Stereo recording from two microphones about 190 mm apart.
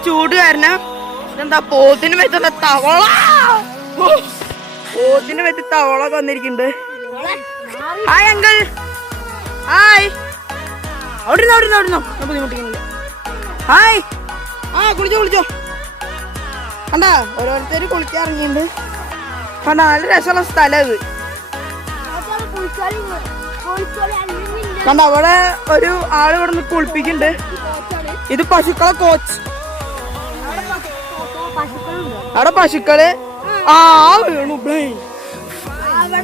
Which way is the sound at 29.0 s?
30° right (ahead or behind).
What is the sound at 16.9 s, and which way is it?
Speech, 25° right (ahead or behind).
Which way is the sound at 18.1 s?
20° right (ahead or behind).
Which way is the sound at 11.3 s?
10° right (ahead or behind).